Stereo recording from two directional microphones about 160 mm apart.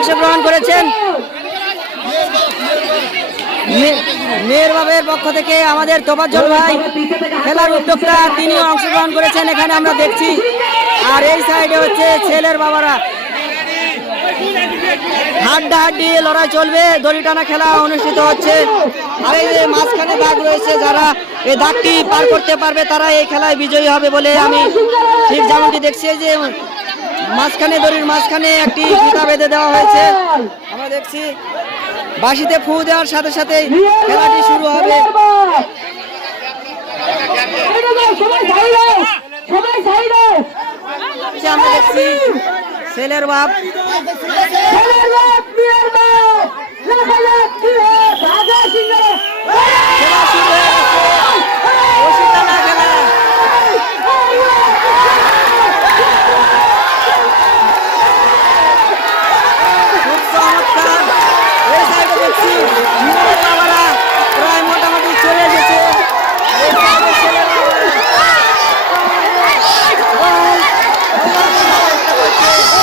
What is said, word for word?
অংশগ্রহণ করেছেন। মেয়ের বাবের পক্ষ থেকে আমাদের তোফাজ্জল ভাই খেলার উদ্যোক্তা, তিনিও অংশগ্রহণ করেছেন এখানে আমরা দেখছি। আর এই সাইডে হচ্ছে ছেলের বাবারা, হাড্ডাহাড্ডি লড়াই চলবে, দড়ি টানা খেলা অনুষ্ঠিত হচ্ছে। আর এই যে মাঝখানে দাগ রয়েছে, যারা এই দাগটি পার করতে পারবে তারা এই খেলায় বিজয়ী হবে বলে আমি ঠিক যেমনটি দেখছি। যে মাঝখানে দড়ির মাঝখানে একটি ফিতা বেঁধে দেওয়া হয়েছে, আমরা দেখছি। বাঁশিতে ফু দেওয়ার সাথে সাথে খেলাটি শুরু হবে। আমরা দেখছি ছেলের বাপ প্রায় মোটামুটি চলে এসেছে।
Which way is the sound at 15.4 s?
20° right (ahead or behind).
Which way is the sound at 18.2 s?
20° right (ahead or behind).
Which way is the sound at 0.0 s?
10° right (ahead or behind).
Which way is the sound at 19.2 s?
20° right (ahead or behind).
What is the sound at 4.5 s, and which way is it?
A man's voice, 20° right (ahead or behind).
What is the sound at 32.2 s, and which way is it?
A man's voice, 15° right (ahead or behind).